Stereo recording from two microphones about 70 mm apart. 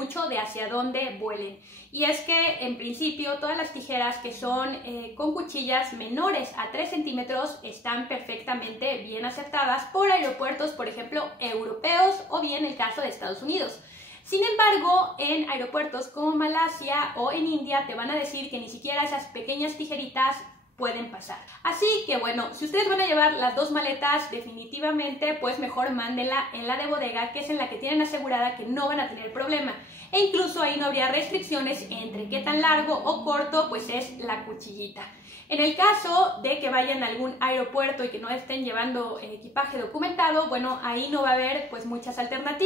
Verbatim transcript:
mucho de hacia dónde vuelen. Y es que en principio todas las tijeras que son eh, con cuchillas menores a tres centímetros están perfectamente bien aceptadas por aeropuertos, por ejemplo, europeos o bien el caso de Estados Unidos. Sin embargo, en aeropuertos como Malasia o en India te van a decir que ni siquiera esas pequeñas tijeritas pueden pasar. Así que bueno, si ustedes van a llevar las dos maletas, definitivamente pues mejor mándenla en la de bodega, que es en la que tienen asegurada que no van a tener problema. E incluso ahí no habría restricciones entre qué tan largo o corto pues es la cuchillita. En el caso de que vayan a algún aeropuerto y que no estén llevando equipaje documentado, bueno, ahí no va a haber pues muchas alternativas.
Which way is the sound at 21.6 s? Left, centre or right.
Left.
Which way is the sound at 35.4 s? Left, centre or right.
Left.